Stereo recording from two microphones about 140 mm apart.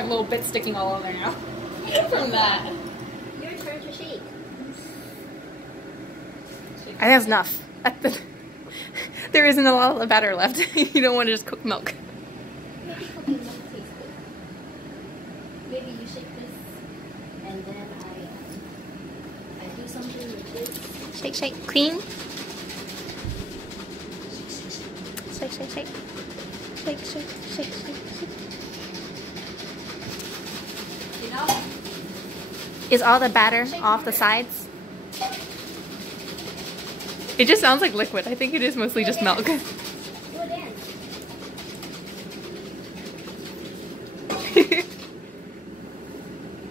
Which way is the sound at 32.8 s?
20° left (ahead or behind).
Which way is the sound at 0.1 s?
30° left (ahead or behind).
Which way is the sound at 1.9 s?
50° left (ahead or behind).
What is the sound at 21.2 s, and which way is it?
Speech, 5° left (ahead or behind).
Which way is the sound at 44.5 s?
15° left (ahead or behind).